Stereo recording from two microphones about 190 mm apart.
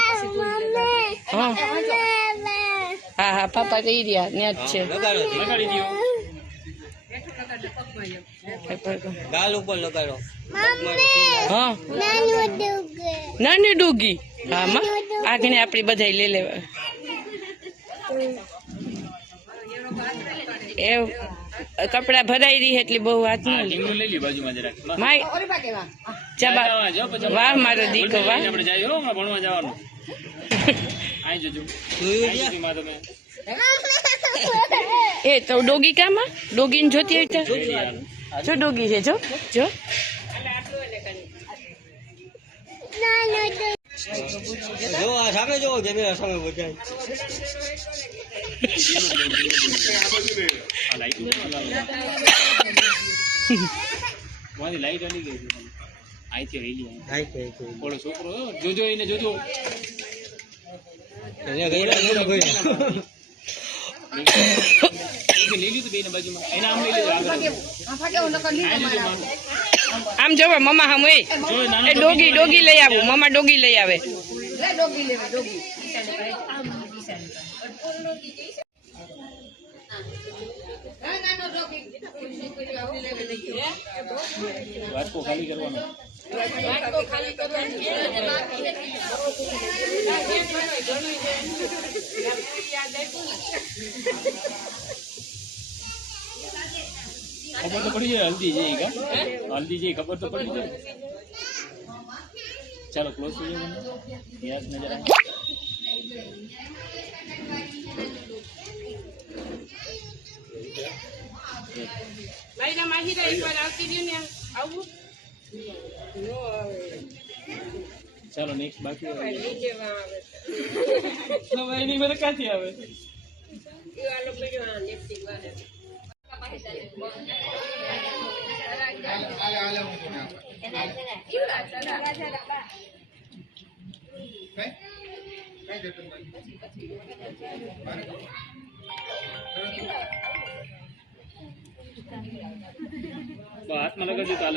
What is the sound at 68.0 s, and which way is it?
Speech, 15° left (ahead or behind).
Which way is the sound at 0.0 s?
5° left (ahead or behind).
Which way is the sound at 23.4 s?
45° left (ahead or behind).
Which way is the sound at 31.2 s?
45° left (ahead or behind).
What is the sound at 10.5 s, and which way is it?
A child's voice, centre (ahead or behind).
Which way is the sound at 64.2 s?
Centre (ahead or behind).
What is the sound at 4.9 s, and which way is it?
Speech, 40° left (ahead or behind).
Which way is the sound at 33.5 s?
15° left (ahead or behind).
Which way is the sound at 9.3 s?
45° left (ahead or behind).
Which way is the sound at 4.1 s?
15° left (ahead or behind).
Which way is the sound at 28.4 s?
45° left (ahead or behind).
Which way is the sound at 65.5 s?
50° left (ahead or behind).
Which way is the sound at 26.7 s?
45° left (ahead or behind).